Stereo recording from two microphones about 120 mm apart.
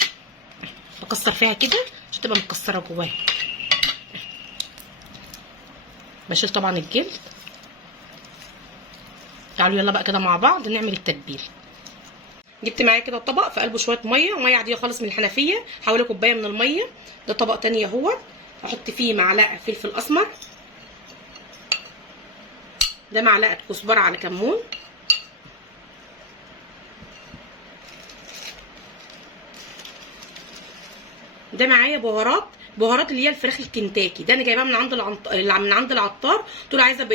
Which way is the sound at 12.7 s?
60° right (ahead or behind).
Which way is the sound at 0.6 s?
70° right (ahead or behind).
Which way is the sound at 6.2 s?
75° right (ahead or behind).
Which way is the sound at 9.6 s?
80° right.